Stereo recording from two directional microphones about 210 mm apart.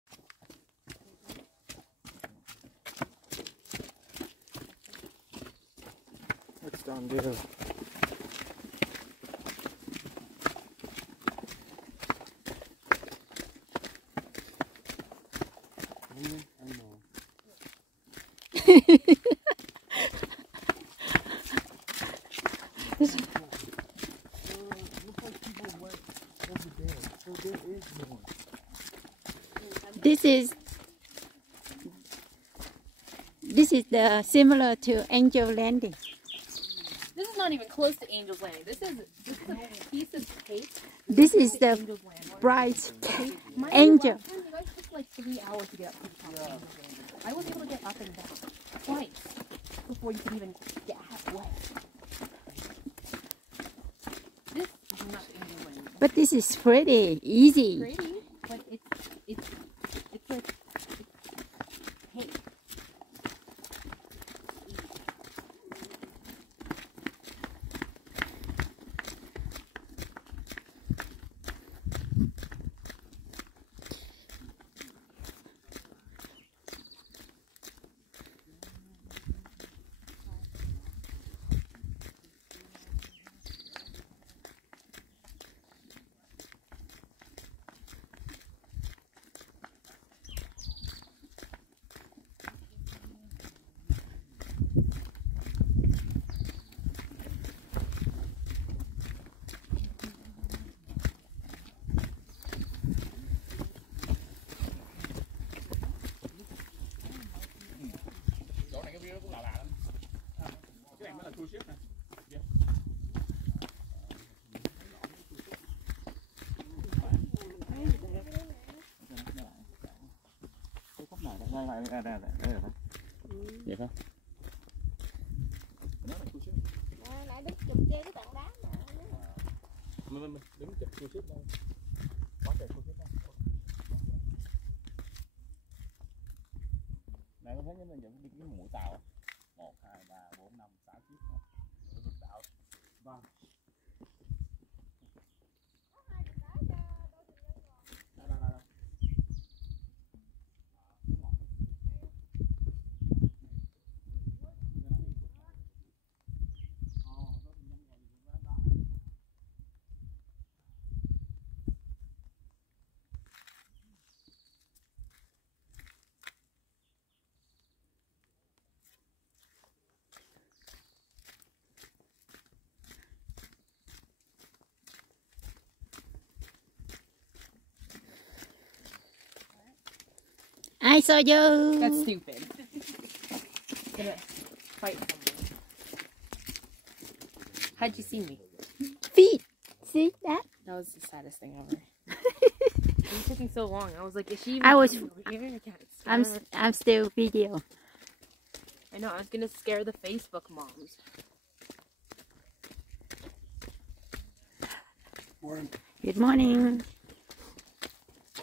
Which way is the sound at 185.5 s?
45° left (ahead or behind).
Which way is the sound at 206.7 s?
60° left (ahead or behind).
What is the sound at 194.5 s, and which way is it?
Speech, 10° right (ahead or behind).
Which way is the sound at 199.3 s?
Centre (ahead or behind).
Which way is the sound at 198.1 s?
55° left (ahead or behind).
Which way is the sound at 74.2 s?
60° left (ahead or behind).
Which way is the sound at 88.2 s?
60° left (ahead or behind).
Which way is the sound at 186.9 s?
60° left (ahead or behind).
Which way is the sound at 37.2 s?
10° right (ahead or behind).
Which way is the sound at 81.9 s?
60° left (ahead or behind).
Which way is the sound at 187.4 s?
55° left (ahead or behind).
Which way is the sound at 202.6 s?
55° left (ahead or behind).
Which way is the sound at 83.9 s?
60° left (ahead or behind).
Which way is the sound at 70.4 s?
60° left (ahead or behind).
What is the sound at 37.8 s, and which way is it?
Speech, 10° right (ahead or behind).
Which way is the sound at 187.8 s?
10° right (ahead or behind).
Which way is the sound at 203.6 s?
55° left (ahead or behind).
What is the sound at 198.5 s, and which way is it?
Crumpling, 60° left (ahead or behind).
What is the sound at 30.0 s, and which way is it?
Speech, 15° right (ahead or behind).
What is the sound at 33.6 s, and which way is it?
Speech, 20° right (ahead or behind).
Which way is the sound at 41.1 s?
10° right (ahead or behind).